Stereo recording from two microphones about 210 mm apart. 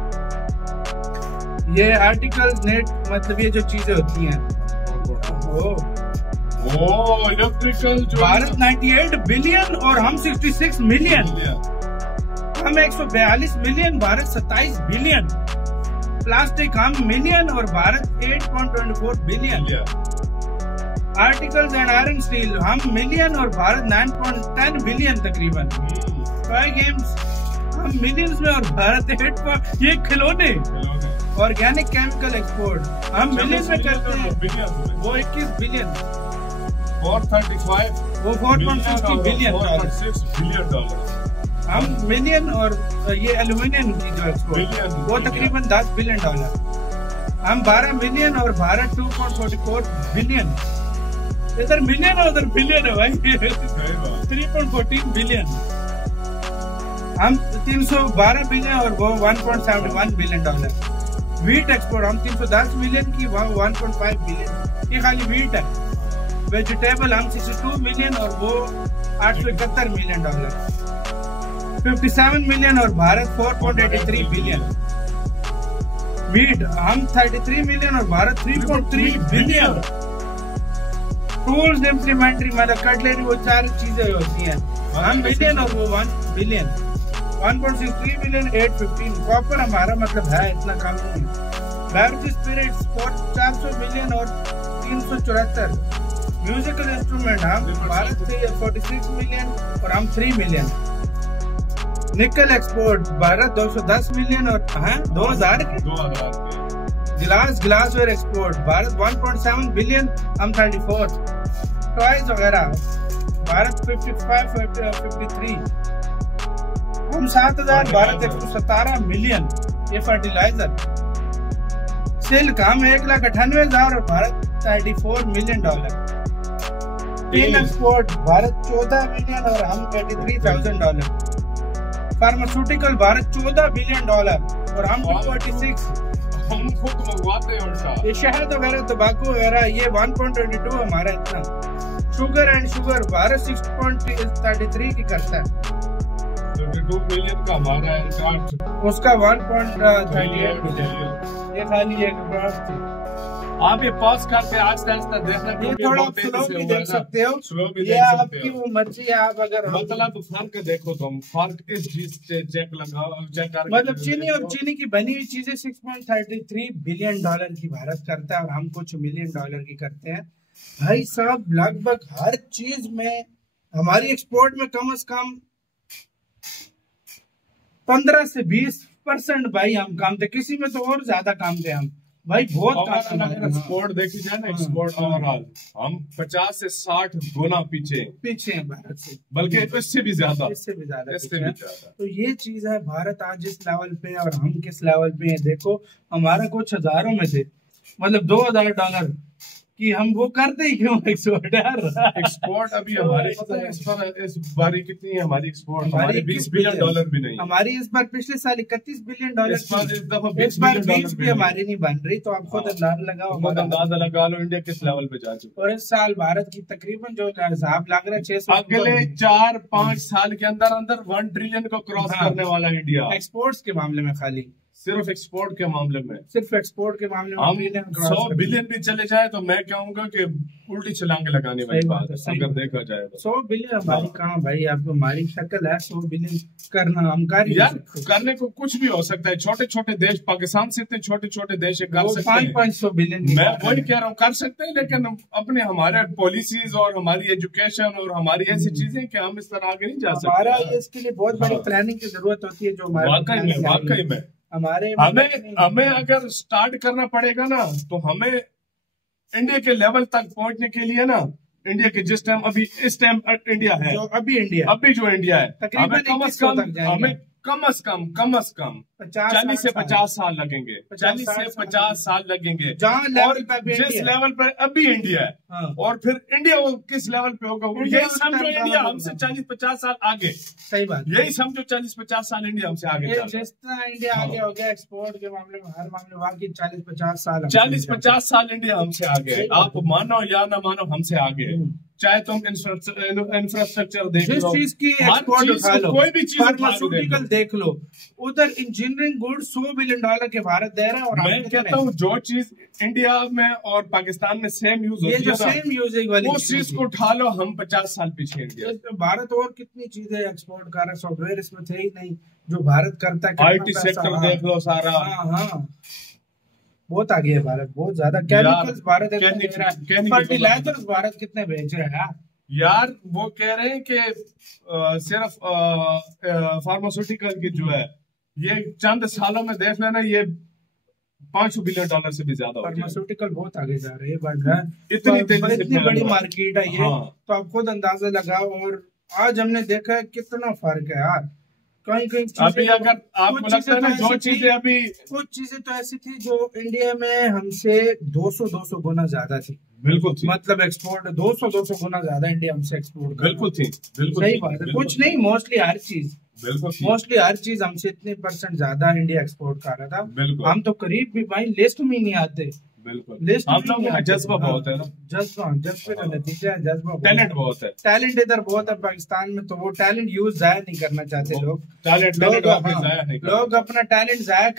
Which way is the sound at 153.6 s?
20° left (ahead or behind).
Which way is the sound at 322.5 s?
20° left (ahead or behind).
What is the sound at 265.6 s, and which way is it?
Speech, 15° right (ahead or behind).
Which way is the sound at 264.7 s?
20° left (ahead or behind).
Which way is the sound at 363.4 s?
25° left (ahead or behind).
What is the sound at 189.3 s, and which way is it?
A man's voice, 20° left (ahead or behind).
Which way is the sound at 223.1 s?
15° right (ahead or behind).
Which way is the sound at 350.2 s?
15° right (ahead or behind).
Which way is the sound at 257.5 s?
20° left (ahead or behind).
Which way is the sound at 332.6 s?
15° right (ahead or behind).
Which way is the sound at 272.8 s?
15° right (ahead or behind).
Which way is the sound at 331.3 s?
20° left (ahead or behind).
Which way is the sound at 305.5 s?
15° right (ahead or behind).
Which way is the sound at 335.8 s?
15° right (ahead or behind).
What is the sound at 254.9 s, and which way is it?
Speech, 20° left (ahead or behind).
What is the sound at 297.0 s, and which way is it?
A man's voice, 15° right (ahead or behind).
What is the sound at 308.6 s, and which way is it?
Speech, 15° right (ahead or behind).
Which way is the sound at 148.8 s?
15° right (ahead or behind).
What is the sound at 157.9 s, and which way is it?
Speech, 15° right (ahead or behind).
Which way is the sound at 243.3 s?
25° left (ahead or behind).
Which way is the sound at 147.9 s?
25° left (ahead or behind).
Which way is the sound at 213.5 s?
20° left (ahead or behind).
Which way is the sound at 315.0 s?
15° right (ahead or behind).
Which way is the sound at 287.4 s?
25° left (ahead or behind).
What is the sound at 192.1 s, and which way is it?
Speech, 15° right (ahead or behind).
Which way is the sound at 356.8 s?
15° right (ahead or behind).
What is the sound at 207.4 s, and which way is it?
Speech, 15° right (ahead or behind).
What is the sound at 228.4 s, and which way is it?
Speech, 20° left (ahead or behind).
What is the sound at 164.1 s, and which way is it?
Speech, 15° right (ahead or behind).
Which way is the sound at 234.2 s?
20° right (ahead or behind).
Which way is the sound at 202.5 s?
20° left (ahead or behind).